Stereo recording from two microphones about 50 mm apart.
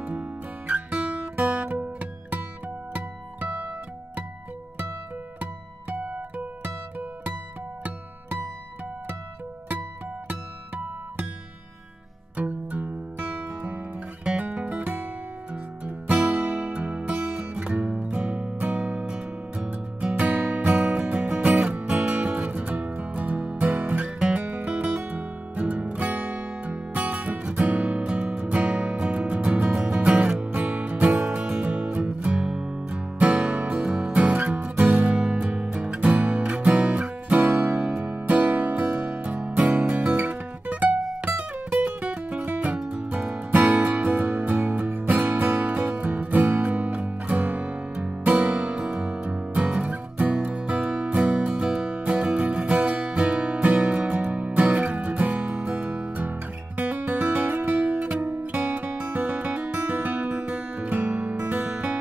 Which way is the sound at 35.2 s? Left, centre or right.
Right.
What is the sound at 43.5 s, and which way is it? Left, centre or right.
Music, right.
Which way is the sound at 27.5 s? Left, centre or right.
Right.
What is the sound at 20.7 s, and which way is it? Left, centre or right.
Music, right.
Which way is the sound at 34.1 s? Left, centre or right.
Right.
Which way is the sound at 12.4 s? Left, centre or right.
Right.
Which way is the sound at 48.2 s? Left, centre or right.
Right.